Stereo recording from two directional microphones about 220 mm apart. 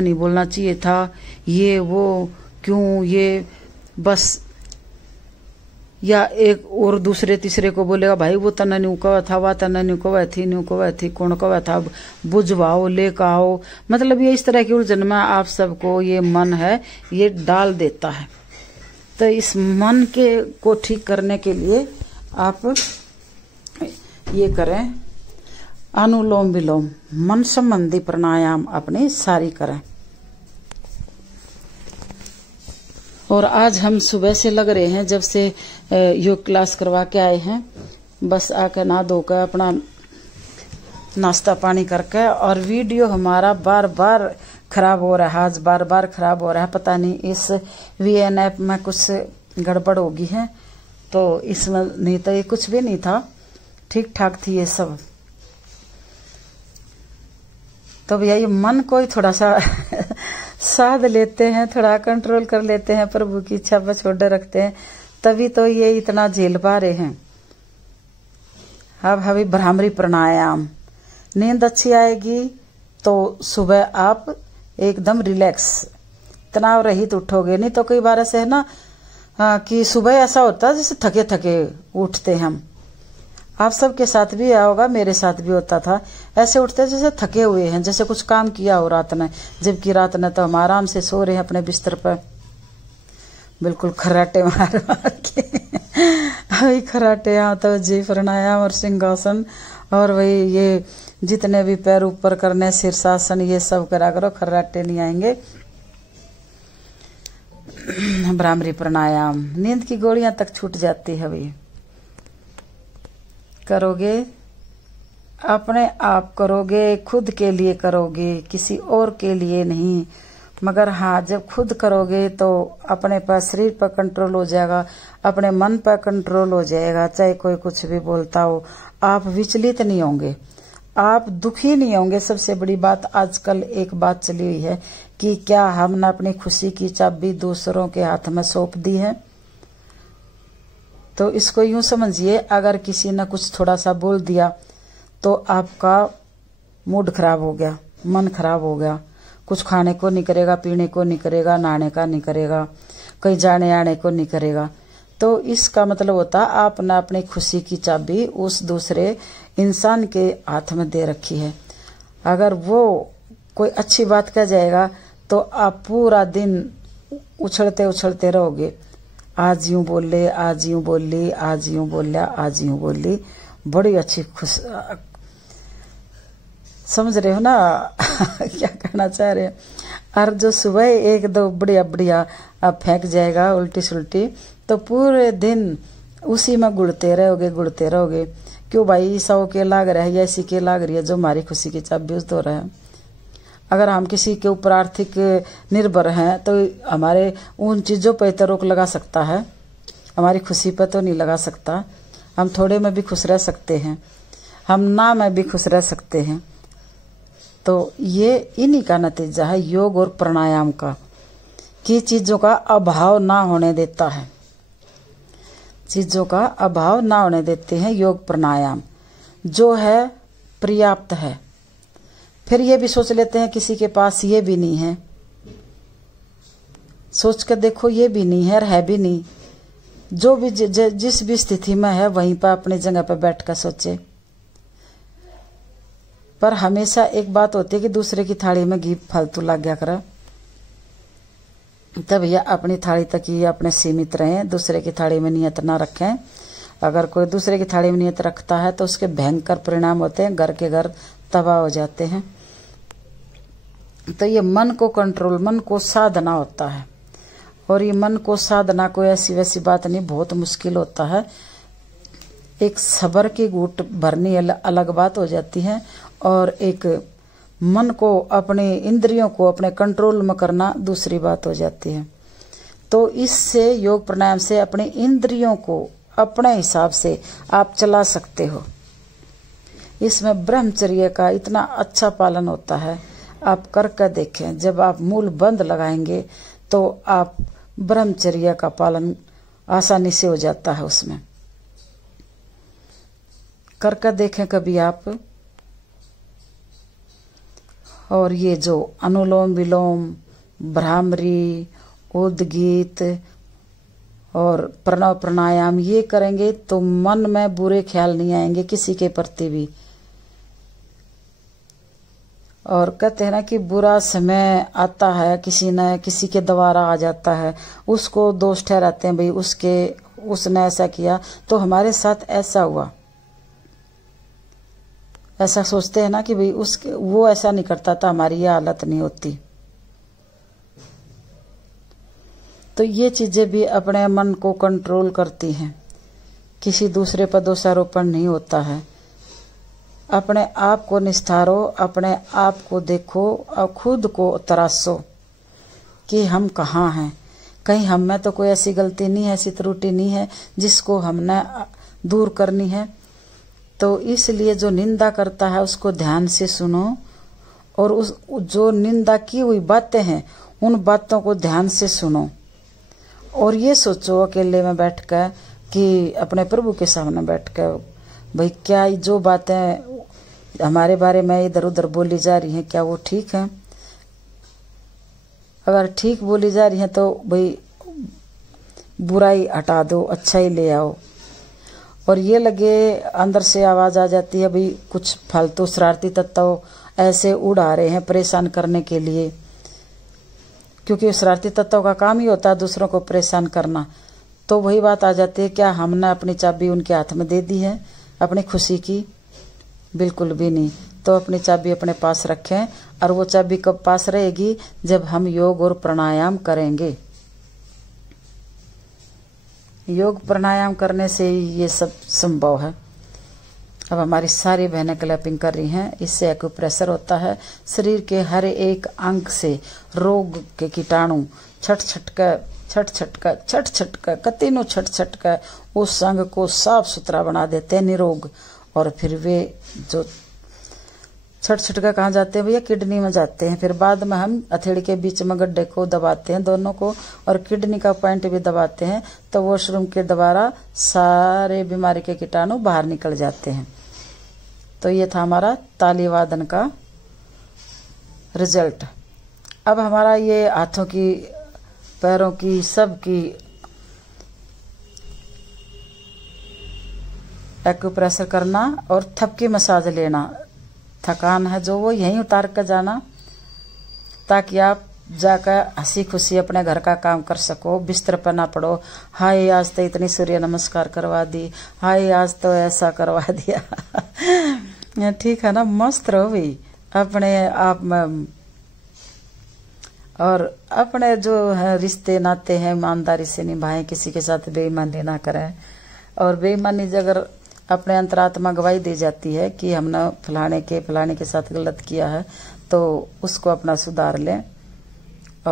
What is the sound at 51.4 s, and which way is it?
Speech, centre (ahead or behind).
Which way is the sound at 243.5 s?
10° left (ahead or behind).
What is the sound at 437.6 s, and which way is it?
A woman's voice, 5° right (ahead or behind).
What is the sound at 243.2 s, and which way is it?
Speech, 5° right (ahead or behind).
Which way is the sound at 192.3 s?
15° left (ahead or behind).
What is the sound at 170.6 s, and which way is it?
Speech, centre (ahead or behind).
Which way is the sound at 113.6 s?
5° right (ahead or behind).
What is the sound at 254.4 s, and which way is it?
A woman's voice, 15° left (ahead or behind).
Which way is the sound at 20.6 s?
Centre (ahead or behind).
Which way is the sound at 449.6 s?
15° left (ahead or behind).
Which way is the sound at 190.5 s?
15° left (ahead or behind).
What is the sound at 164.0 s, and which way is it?
Speech, 10° left (ahead or behind).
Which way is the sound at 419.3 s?
Centre (ahead or behind).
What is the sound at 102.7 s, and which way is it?
Speech, centre (ahead or behind).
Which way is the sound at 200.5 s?
Centre (ahead or behind).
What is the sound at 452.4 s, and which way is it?
A woman's voice, 5° right (ahead or behind).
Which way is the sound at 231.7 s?
20° left (ahead or behind).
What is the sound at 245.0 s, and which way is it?
A woman's voice, 15° left (ahead or behind).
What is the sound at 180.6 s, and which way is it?
Speech, 10° left (ahead or behind).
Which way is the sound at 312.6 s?
15° left (ahead or behind).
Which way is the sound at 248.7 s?
Centre (ahead or behind).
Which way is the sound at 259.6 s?
5° right (ahead or behind).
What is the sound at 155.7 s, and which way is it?
Speech, 15° left (ahead or behind).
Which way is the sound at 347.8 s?
20° left (ahead or behind).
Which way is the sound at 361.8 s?
Centre (ahead or behind).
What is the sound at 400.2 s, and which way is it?
Speech, 20° left (ahead or behind).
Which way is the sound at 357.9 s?
Centre (ahead or behind).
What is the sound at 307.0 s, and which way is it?
Speech, 20° left (ahead or behind).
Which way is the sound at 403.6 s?
15° left (ahead or behind).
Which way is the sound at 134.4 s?
10° left (ahead or behind).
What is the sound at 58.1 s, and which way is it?
Speech, 5° right (ahead or behind).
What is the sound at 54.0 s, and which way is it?
Speech, 10° left (ahead or behind).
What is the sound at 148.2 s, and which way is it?
Speech, 10° left (ahead or behind).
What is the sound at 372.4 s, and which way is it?
Speech, centre (ahead or behind).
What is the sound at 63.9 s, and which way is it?
Speech, 5° right (ahead or behind).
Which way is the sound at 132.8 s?
10° left (ahead or behind).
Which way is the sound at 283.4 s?
10° left (ahead or behind).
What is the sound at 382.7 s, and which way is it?
Speech, centre (ahead or behind).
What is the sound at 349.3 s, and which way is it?
A woman's voice, 20° left (ahead or behind).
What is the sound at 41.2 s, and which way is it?
A woman's voice, centre (ahead or behind).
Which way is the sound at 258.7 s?
15° left (ahead or behind).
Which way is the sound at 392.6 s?
Centre (ahead or behind).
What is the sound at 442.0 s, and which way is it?
A woman's voice, centre (ahead or behind).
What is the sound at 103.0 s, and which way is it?
A woman's voice, 15° left (ahead or behind).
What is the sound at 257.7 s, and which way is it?
A woman's voice, 10° left (ahead or behind).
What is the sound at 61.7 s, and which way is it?
Speech, 10° left (ahead or behind).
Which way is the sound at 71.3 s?
10° left (ahead or behind).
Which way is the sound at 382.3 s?
15° left (ahead or behind).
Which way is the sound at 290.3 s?
15° left (ahead or behind).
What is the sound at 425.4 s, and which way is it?
A woman's voice, centre (ahead or behind).